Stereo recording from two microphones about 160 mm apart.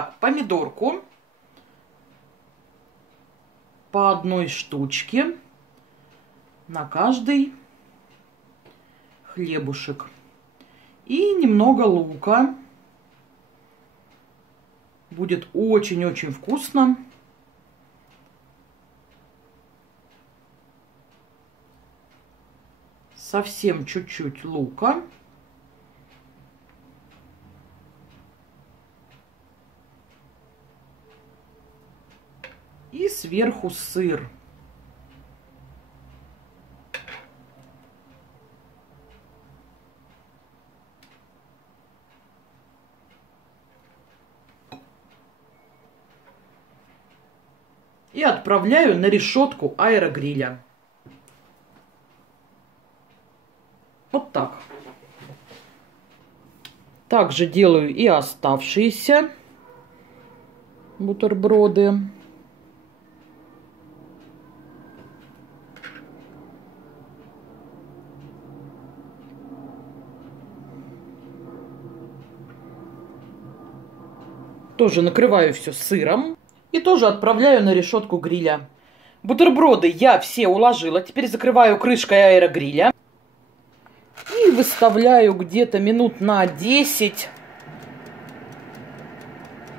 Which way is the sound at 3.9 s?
50° right (ahead or behind).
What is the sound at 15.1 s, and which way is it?
Speech, 50° right (ahead or behind).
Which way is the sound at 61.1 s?
35° right (ahead or behind).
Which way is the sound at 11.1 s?
50° right (ahead or behind).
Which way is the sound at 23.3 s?
50° right (ahead or behind).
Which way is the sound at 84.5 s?
10° right (ahead or behind).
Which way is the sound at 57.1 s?
45° right (ahead or behind).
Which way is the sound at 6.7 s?
50° right (ahead or behind).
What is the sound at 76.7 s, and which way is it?
Speech, 30° right (ahead or behind).